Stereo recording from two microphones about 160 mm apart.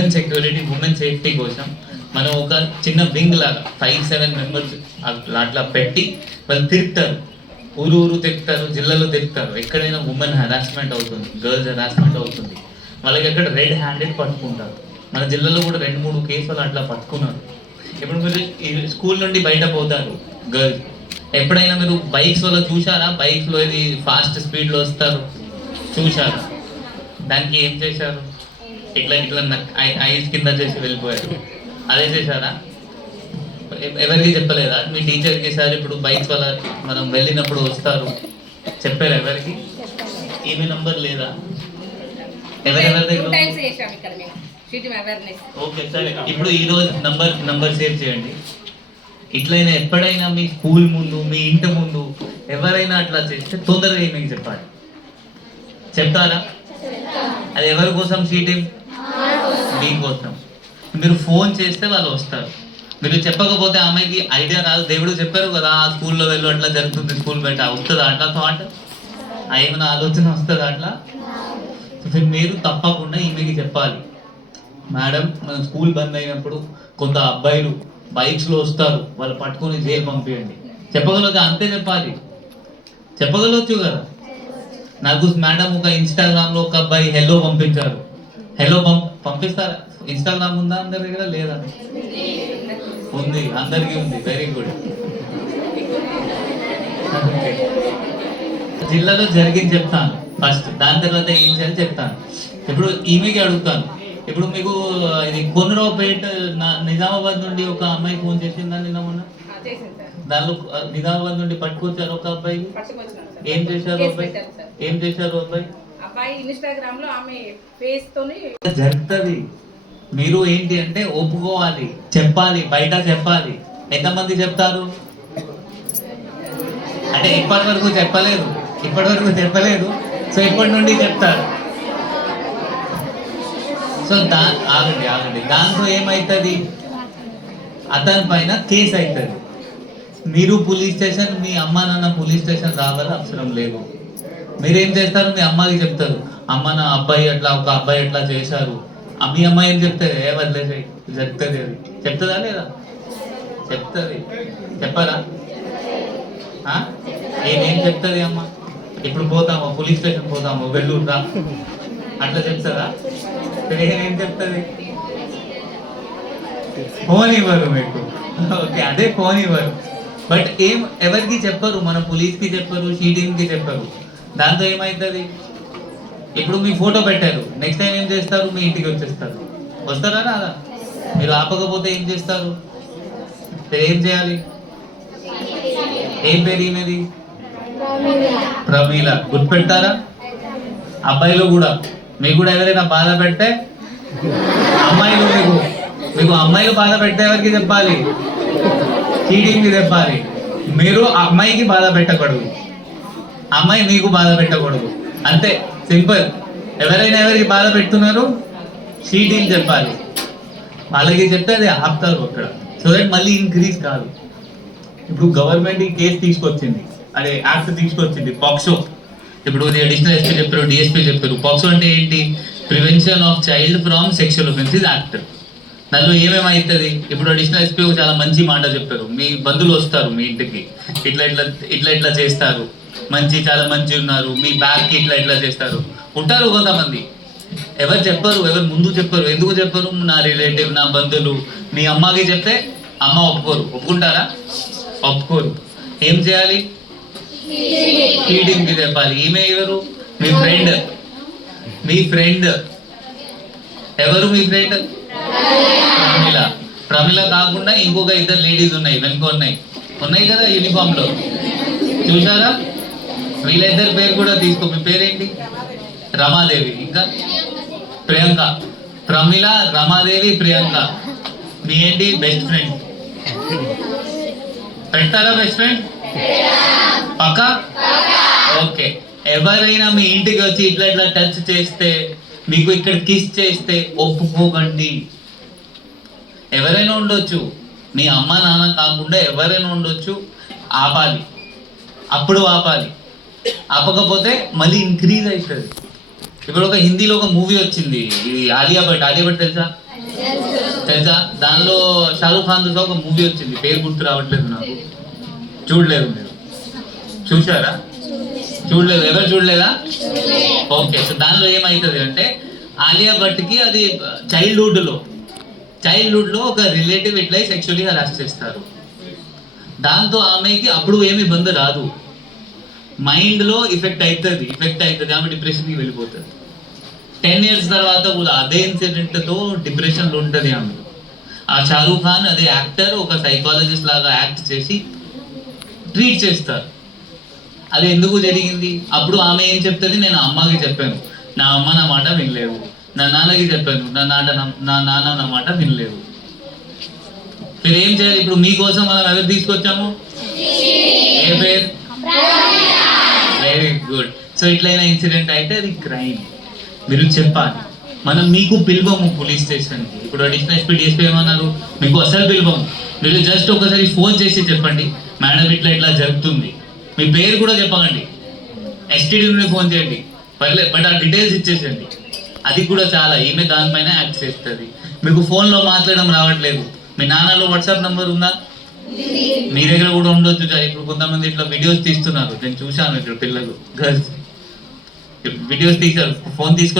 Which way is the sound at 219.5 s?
25° right (ahead or behind).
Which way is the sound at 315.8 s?
30° right (ahead or behind).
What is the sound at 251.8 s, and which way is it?
A man's voice, 25° right (ahead or behind).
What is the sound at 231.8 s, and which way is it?
A man's voice, 25° right (ahead or behind).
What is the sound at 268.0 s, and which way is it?
A man's voice, 25° right (ahead or behind).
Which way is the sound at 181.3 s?
20° right (ahead or behind).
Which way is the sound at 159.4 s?
25° right (ahead or behind).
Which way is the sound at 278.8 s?
25° right (ahead or behind).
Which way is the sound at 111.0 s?
30° right (ahead or behind).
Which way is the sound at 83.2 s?
30° right (ahead or behind).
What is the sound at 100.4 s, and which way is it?
A man's voice, 25° right (ahead or behind).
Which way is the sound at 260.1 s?
25° right (ahead or behind).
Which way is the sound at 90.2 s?
25° right (ahead or behind).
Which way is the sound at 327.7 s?
30° right (ahead or behind).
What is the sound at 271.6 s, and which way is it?
A man's voice, 25° right (ahead or behind).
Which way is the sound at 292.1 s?
25° right (ahead or behind).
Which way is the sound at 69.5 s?
25° right (ahead or behind).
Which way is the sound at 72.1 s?
30° right (ahead or behind).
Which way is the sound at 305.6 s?
25° right (ahead or behind).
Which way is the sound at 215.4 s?
20° right (ahead or behind).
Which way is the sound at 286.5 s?
25° right (ahead or behind).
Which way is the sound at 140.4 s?
20° right (ahead or behind).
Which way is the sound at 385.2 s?
25° right (ahead or behind).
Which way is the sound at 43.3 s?
70° right (ahead or behind).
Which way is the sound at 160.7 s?
20° right (ahead or behind).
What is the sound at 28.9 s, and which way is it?
A man's voice, 25° right (ahead or behind).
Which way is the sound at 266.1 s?
25° right (ahead or behind).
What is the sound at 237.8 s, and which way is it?
A man's voice, 25° right (ahead or behind).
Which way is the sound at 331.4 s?
30° right (ahead or behind).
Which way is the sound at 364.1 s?
30° right (ahead or behind).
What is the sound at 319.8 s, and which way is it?
A man's voice, 30° right (ahead or behind).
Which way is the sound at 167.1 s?
25° right (ahead or behind).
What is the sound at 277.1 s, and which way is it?
A man's voice, 25° right (ahead or behind).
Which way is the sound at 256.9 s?
25° right (ahead or behind).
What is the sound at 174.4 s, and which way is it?
Speech, 20° right (ahead or behind).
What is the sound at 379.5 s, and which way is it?
A man's voice, 30° right (ahead or behind).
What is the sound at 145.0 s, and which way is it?
A man's voice, 25° right (ahead or behind).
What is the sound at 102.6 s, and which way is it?
A man's voice, 30° right (ahead or behind).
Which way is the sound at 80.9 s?
25° right (ahead or behind).